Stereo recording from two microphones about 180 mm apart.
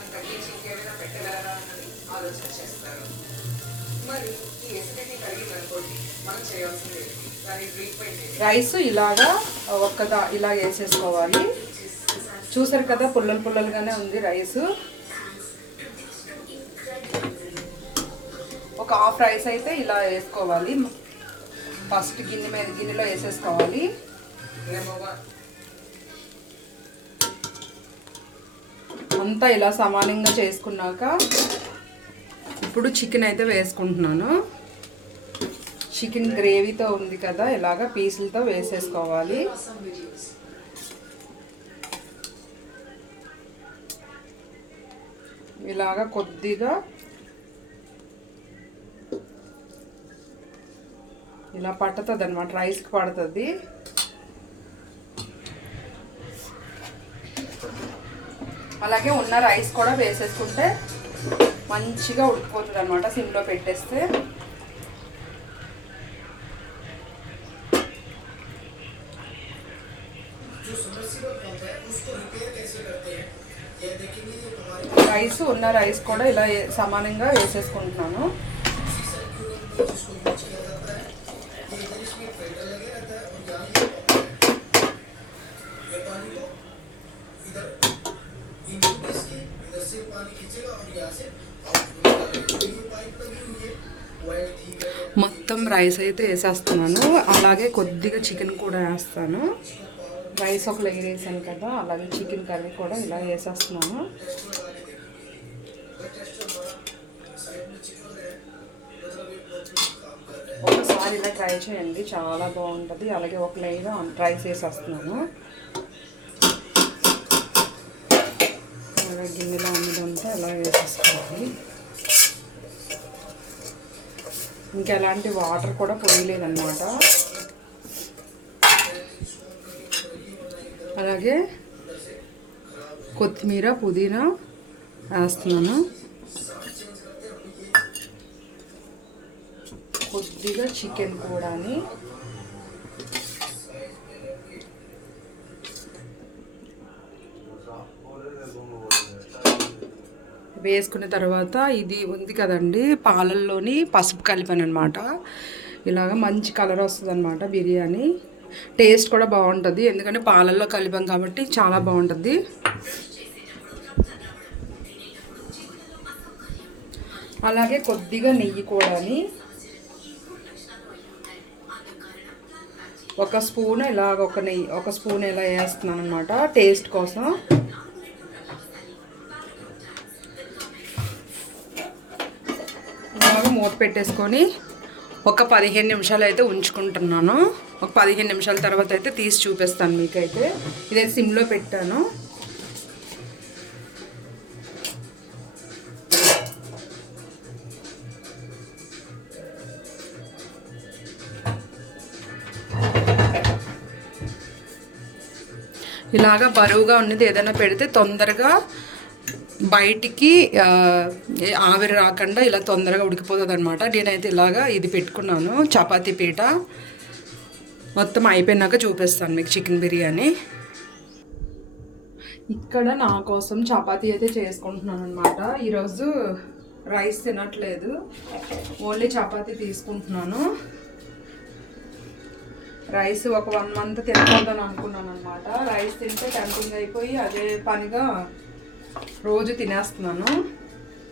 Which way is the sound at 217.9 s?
70° right (ahead or behind).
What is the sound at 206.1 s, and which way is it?
Speech, 75° right (ahead or behind).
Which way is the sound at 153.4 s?
50° right (ahead or behind).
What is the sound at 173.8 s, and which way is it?
Speech, 35° right (ahead or behind).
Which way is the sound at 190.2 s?
55° right (ahead or behind).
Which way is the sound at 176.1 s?
40° right (ahead or behind).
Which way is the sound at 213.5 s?
65° right (ahead or behind).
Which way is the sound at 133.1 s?
50° right (ahead or behind).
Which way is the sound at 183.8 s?
60° right (ahead or behind).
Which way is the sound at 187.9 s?
80° right.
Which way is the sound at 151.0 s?
70° right (ahead or behind).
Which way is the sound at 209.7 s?
75° right (ahead or behind).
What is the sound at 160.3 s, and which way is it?
A woman's voice, 75° right (ahead or behind).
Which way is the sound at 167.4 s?
55° right (ahead or behind).